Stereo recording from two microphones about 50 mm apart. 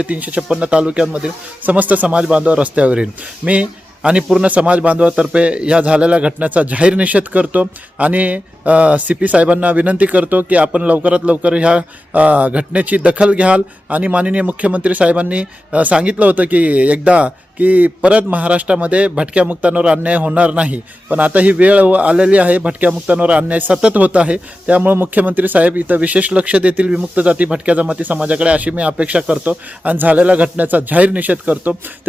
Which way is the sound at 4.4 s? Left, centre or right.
Right.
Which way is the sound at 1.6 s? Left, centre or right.
Right.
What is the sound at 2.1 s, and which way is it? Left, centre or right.
A man's voice, right.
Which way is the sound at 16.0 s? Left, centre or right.
Right.